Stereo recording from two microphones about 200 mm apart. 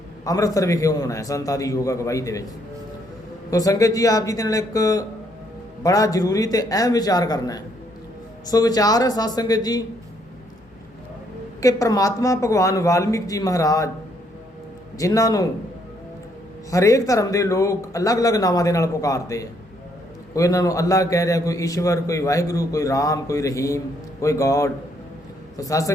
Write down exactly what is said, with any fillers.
ਅੰਮ੍ਰਿਤਸਰ ਵਿਖੇ ਹੋਣਾ ਹੈ ਸੰਤਾਂ ਦੀ ਯੋਗ ਅਗਵਾਈ ਦੇ ਵਿੱਚ। ਸੋ ਸੰਗਤ ਜੀ, ਆਪ ਜੀ ਦੇ ਨਾਲ ਇੱਕ ਬੜਾ ਜ਼ਰੂਰੀ ਤੇ ਅਹਿਮ ਵਿਚਾਰ ਕਰਨਾ ਹੈ। ਸੋ ਵਿਚਾਰ ਹੈ ਸਾਧ ਸੰਗਤ ਜੀ ਕਿ ਪ੍ਰਮਾਤਮਾ ਭਗਵਾਨ ਵਾਲਮੀਕ ਜੀ ਮਹਾਰਾਜ, ਜਿਨ੍ਹਾਂ ਨੂੰ ਹਰੇਕ ਧਰਮ ਦੇ ਲੋਕ ਅਲੱਗ-ਅਲੱਗ ਨਾਵਾਂ ਦੇ ਨਾਲ ਪੁਕਾਰਦੇ ਆ। ਕੋਈ ਇਹਨਾਂ ਨੂੰ ਅੱਲਾਹ ਕਹਿ ਰਿਹਾ, ਕੋਈ ਈਸ਼ਵਰ, ਕੋਈ ਵਾਹਿਗੁਰੂ, ਕੋਈ ਰਾਮ, ਕੋਈ ਰਹੀਮ, ਕੋਈ ਗੋਡ। ਸੋ ਸਾਧ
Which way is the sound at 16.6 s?
15° left (ahead or behind).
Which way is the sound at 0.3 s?
15° left (ahead or behind).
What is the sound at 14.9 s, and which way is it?
A man's voice, 15° left (ahead or behind).